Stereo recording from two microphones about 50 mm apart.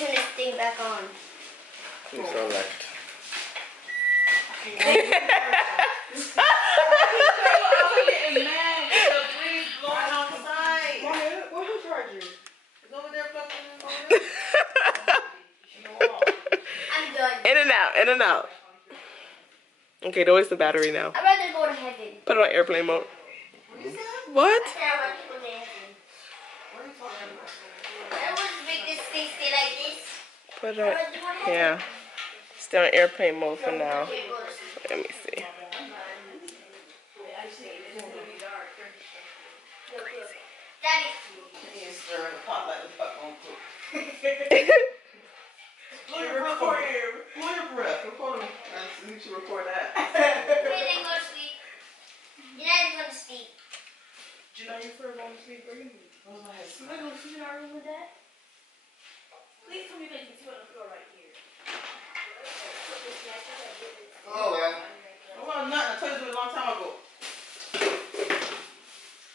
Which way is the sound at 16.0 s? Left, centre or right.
Centre.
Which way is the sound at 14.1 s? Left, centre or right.
Centre.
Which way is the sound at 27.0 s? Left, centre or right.
Centre.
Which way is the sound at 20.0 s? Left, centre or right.
Centre.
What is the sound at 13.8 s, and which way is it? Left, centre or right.
Music, right.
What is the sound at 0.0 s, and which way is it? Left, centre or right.
Dishes, centre.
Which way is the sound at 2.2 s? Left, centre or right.
Centre.